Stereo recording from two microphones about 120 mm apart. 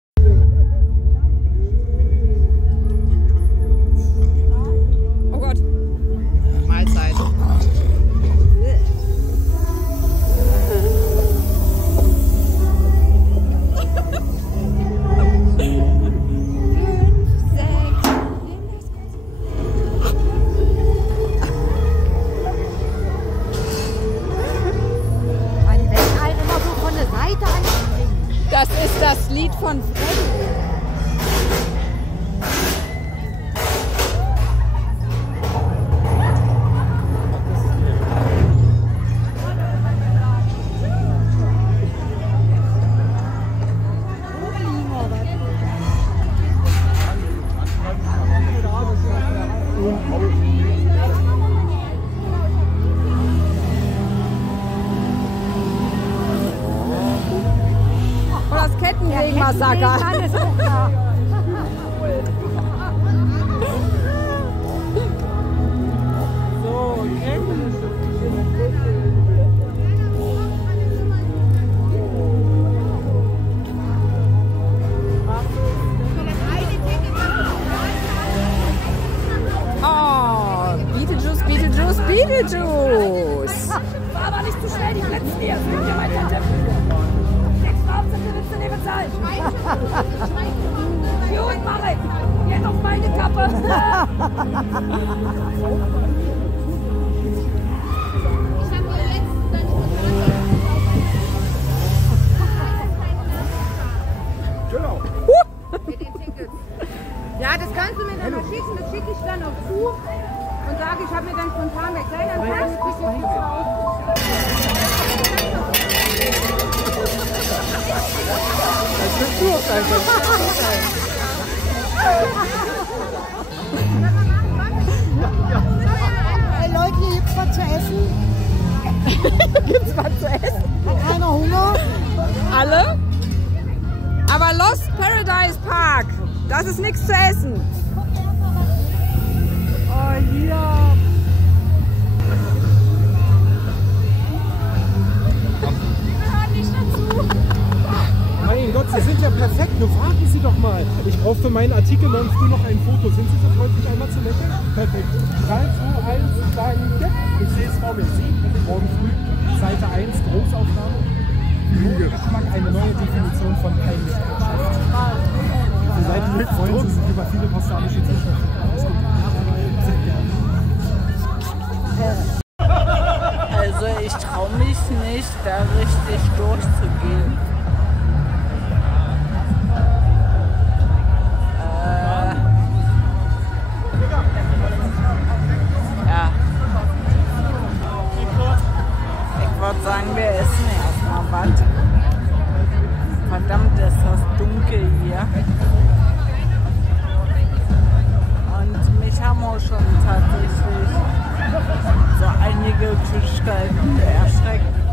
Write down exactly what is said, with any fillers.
Oh Gott. Mahlzeit. Das ist das Lied von Freddy. Kettensägen-Massaker. So, oh, Beetlejuice, Beetlejuice, Beetlejuice. War aber nicht zu schnell, die Plätze hier. Das gibt ja mein Tante. Gut, Marek, jetzt auf meine Kappe. Genau. Mit den Tickets. Ja, das kannst du mir dann mal schicken, das schicke ich dann auch zu und sage, ich habe mir dann spontan bei Kleinanzeigen das bist du einfach. Hey Leute, hier gibt's was zu essen. Gibt's was zu essen? Hat keiner Hunger? Alle? Aber Lost Paradise Park, das ist nichts zu essen. Oh, hier. Mein Gott, Sie sind ja perfekt, nur warten Sie doch mal. Ich brauche für meinen Artikel morgen früh noch ein Foto. Sind Sie so freundlich, einmal zu lächeln? Perfekt. drei, zwei, eins, danke. Ich sehe es vor mir. Sie, morgen früh, Seite eins, Großaufnahme. Lüge. Ich mag eine neue Definition von peinlich. Die Seite mit freuen Sie sich über viele postalische Zuschriften. Alles gut. Sehr gerne. Also ich traue mich nicht, da richtig durchzugehen. Sagen wir essen erstmal was. Verdammt, ist das dunkel hier. Und mich haben auch schon tatsächlich so einige Kühlschränke erschreckt.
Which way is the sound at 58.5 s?
30° left (ahead or behind).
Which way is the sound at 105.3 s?
25° left (ahead or behind).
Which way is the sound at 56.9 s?
15° right (ahead or behind).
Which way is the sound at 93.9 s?
20° right (ahead or behind).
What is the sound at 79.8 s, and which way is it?
Music, 35° left (ahead or behind).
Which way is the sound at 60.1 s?
30° left (ahead or behind).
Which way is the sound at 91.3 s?
30° left (ahead or behind).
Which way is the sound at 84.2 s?
25° left (ahead or behind).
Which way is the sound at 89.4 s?
5° right (ahead or behind).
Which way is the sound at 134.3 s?
45° left (ahead or behind).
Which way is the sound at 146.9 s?
35° left (ahead or behind).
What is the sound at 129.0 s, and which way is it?
Music, 50° left (ahead or behind).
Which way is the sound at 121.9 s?
10° right (ahead or behind).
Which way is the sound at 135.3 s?
30° left (ahead or behind).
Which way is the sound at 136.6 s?
25° left (ahead or behind).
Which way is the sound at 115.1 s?
5° left (ahead or behind).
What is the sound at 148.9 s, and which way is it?
Speech, 30° left (ahead or behind).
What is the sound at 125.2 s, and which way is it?
Vehicle, 10° left (ahead or behind).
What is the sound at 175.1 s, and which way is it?
Speech, 5° right (ahead or behind).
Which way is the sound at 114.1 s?
20° left (ahead or behind).